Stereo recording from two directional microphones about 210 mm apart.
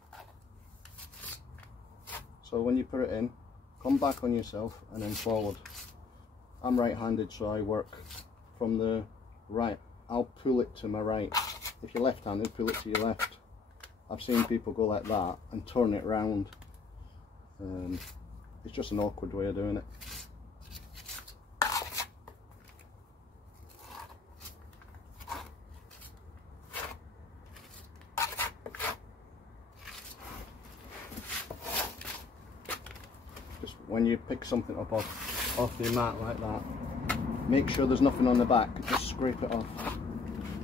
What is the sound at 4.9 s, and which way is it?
Rub, centre (ahead or behind).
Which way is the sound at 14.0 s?
25° left (ahead or behind).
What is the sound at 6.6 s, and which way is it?
Speech, 20° left (ahead or behind).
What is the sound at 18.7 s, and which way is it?
Speech, 25° left (ahead or behind).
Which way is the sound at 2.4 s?
20° left (ahead or behind).